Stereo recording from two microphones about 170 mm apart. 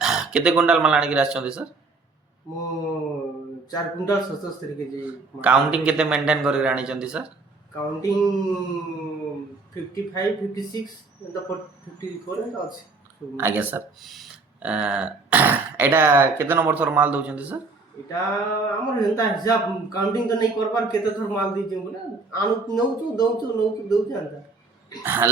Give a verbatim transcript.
କେତେ କ୍ୱିଣ୍ଟାଲ ମାଲ ଆଣିକି ଆସିଛନ୍ତି ସାର୍? ମୁଁ ଚାରି କ୍ୱିଣ୍ଟାଲ ସତସ୍ତରୀ କେଜି। କାଉଣ୍ଟିଂ କେତେ ମେଣ୍ଟେନ୍ କରିକି ଆଣିଛନ୍ତି sir? Counting fifty five fifty six fifty four ଅଛି। ଆଜ୍ଞା ସାର୍, ଏଇଟା କେତେ ନମ୍ବର ଥର ମାଲ ଦଉଛନ୍ତି ସାର୍? এটা আমার হেন্তা হিসাব কাউন্টিং তো নাই করবার কেতে থর মাল দিছি বলে আনু নউচু দউচু নউচু দউচু আনতা।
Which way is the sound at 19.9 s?
20° left (ahead or behind).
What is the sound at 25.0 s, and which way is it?
Speech, 10° right (ahead or behind).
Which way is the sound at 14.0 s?
Centre (ahead or behind).